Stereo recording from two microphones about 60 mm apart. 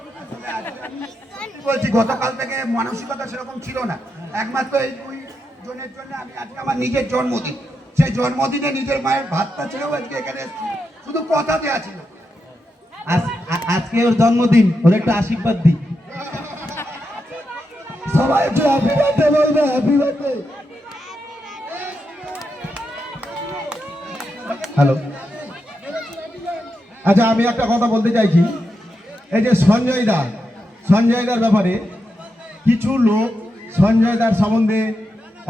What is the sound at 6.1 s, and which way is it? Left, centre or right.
A man's voice, right.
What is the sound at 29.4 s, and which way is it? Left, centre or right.
A man's voice, right.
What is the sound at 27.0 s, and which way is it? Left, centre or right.
A man's voice, right.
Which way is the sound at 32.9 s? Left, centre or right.
Right.